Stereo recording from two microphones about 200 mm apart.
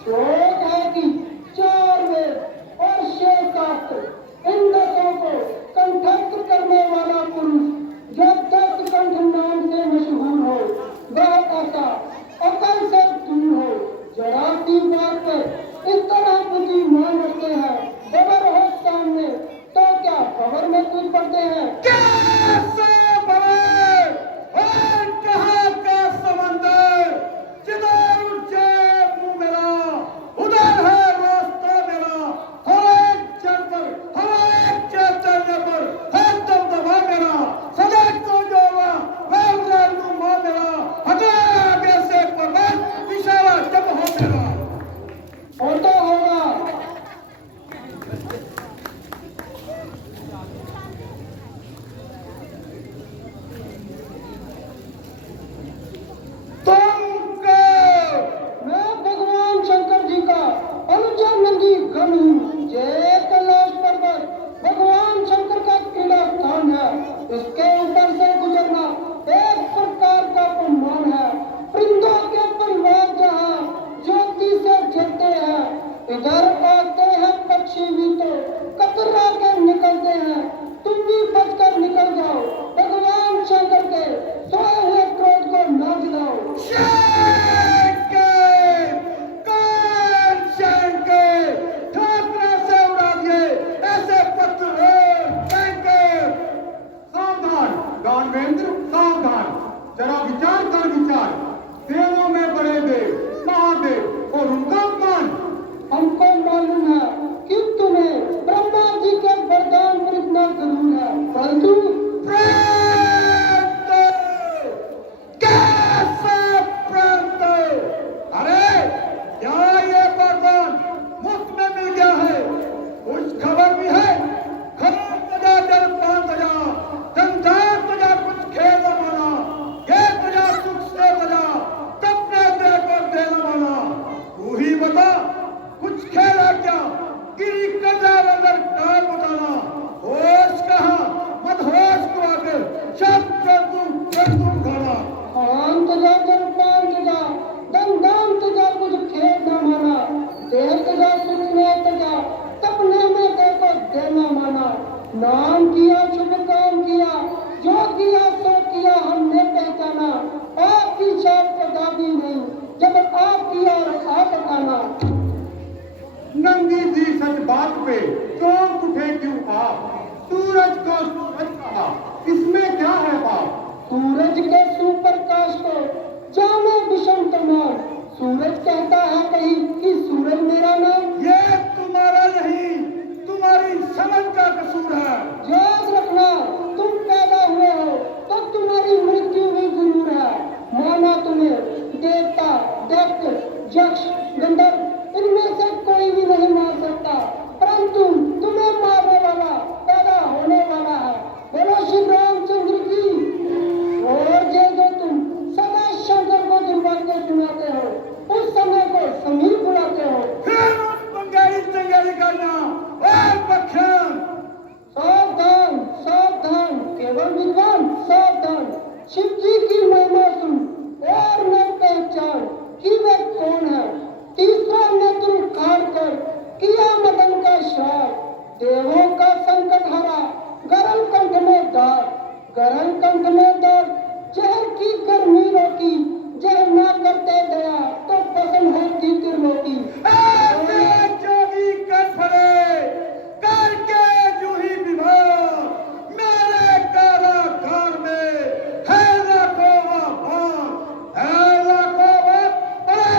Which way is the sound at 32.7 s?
60° left (ahead or behind).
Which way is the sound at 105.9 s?
60° left (ahead or behind).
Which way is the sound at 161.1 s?
60° left (ahead or behind).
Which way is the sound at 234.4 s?
60° left (ahead or behind).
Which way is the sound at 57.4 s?
60° left (ahead or behind).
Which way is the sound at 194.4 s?
60° left (ahead or behind).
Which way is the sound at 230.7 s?
60° left (ahead or behind).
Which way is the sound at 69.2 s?
60° left (ahead or behind).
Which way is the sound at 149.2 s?
60° left (ahead or behind).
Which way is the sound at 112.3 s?
60° left (ahead or behind).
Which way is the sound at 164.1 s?
60° left (ahead or behind).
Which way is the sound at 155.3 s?
60° left (ahead or behind).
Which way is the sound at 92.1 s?
60° left (ahead or behind).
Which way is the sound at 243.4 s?
60° left (ahead or behind).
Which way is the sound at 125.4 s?
60° left (ahead or behind).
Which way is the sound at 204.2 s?
60° left (ahead or behind).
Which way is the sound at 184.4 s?
60° left (ahead or behind).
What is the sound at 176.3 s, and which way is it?
Child singing, 60° left (ahead or behind).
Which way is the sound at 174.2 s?
60° left (ahead or behind).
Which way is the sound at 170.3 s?
60° left (ahead or behind).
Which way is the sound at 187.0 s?
60° left (ahead or behind).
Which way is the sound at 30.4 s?
60° left (ahead or behind).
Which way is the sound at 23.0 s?
60° left (ahead or behind).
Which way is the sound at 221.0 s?
60° left (ahead or behind).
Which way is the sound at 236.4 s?
60° left (ahead or behind).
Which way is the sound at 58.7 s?
60° left (ahead or behind).